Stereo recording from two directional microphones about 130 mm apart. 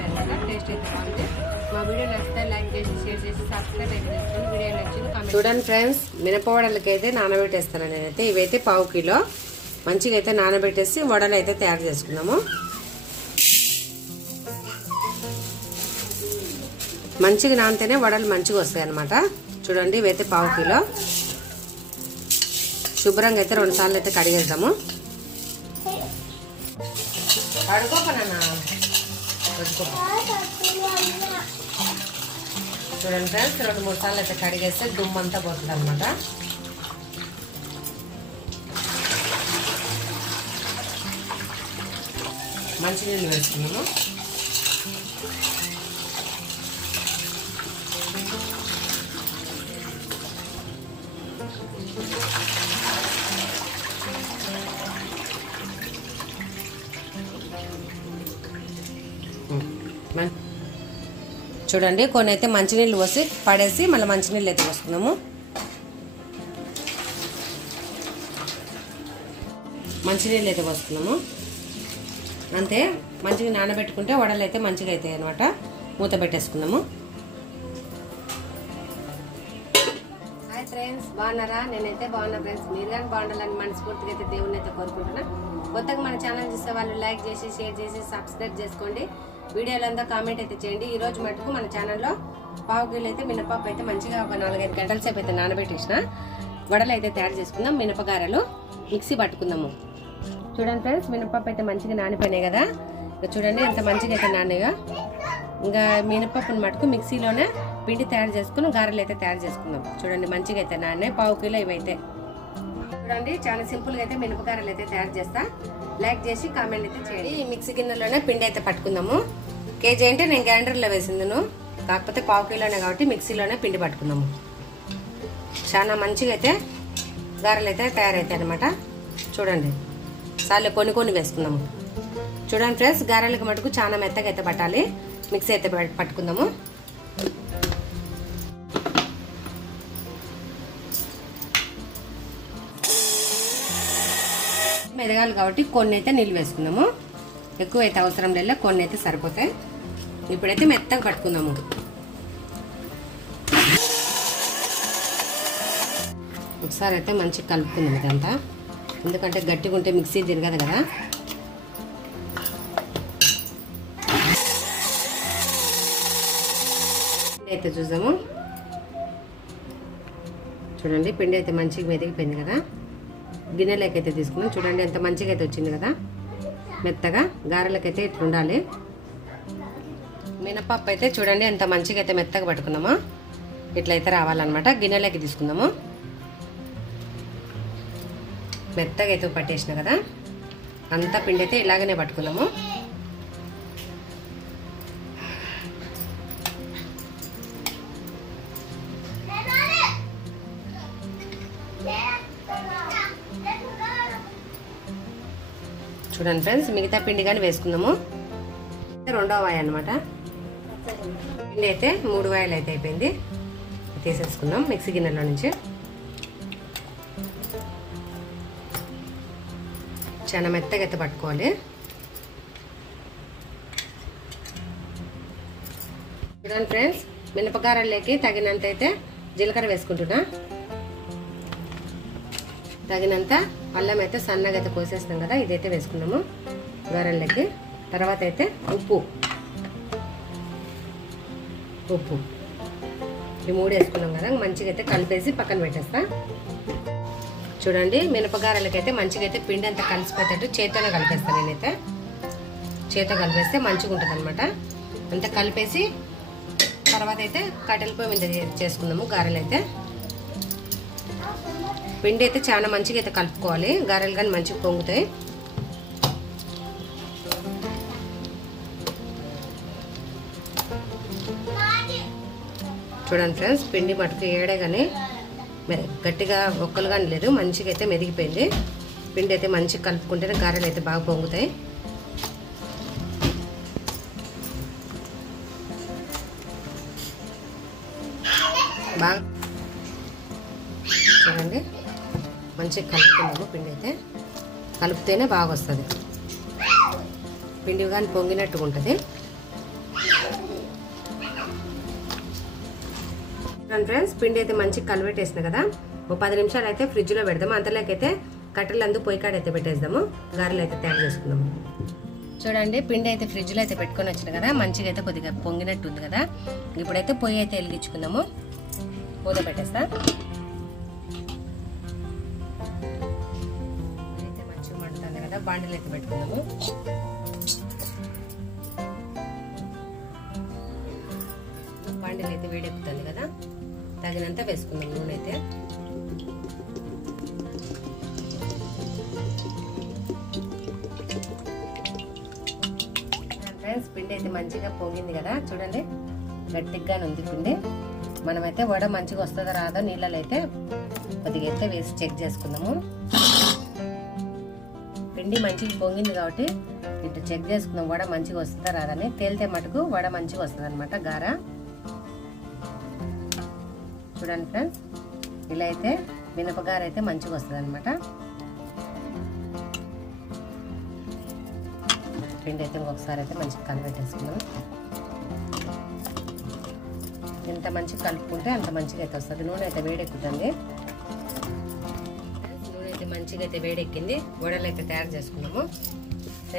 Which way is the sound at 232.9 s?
45° right (ahead or behind).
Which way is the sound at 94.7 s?
35° left (ahead or behind).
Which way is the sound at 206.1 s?
20° right (ahead or behind).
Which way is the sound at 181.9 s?
25° right (ahead or behind).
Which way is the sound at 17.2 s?
15° right (ahead or behind).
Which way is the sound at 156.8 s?
50° right (ahead or behind).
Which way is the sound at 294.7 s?
25° right (ahead or behind).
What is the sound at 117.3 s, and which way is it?
A woman's voice, 20° right (ahead or behind).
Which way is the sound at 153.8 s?
15° left (ahead or behind).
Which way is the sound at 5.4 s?
30° right (ahead or behind).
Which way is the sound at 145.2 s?
55° right (ahead or behind).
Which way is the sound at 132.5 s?
20° right (ahead or behind).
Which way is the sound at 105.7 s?
45° left (ahead or behind).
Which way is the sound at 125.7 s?
15° right (ahead or behind).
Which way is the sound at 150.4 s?
90° right.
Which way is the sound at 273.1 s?
15° right (ahead or behind).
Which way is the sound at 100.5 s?
45° left (ahead or behind).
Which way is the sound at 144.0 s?
15° left (ahead or behind).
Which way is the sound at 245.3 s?
40° right (ahead or behind).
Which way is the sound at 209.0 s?
20° right (ahead or behind).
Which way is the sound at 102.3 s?
50° left (ahead or behind).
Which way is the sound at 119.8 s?
15° right (ahead or behind).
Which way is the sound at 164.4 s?
15° left (ahead or behind).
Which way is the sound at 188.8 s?
25° right (ahead or behind).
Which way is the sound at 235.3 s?
30° right (ahead or behind).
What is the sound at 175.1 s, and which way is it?
A woman's voice, 70° right (ahead or behind).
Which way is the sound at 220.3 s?
5° right (ahead or behind).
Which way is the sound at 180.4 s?
25° right (ahead or behind).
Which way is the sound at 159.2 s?
45° right (ahead or behind).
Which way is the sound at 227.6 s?
40° right (ahead or behind).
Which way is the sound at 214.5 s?
10° right (ahead or behind).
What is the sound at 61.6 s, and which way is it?
Speech, 30° right (ahead or behind).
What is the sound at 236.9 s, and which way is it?
A woman's voice, 30° right (ahead or behind).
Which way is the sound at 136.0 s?
10° right (ahead or behind).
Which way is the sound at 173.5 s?
70° right (ahead or behind).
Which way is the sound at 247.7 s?
20° right (ahead or behind).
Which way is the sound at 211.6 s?
15° right (ahead or behind).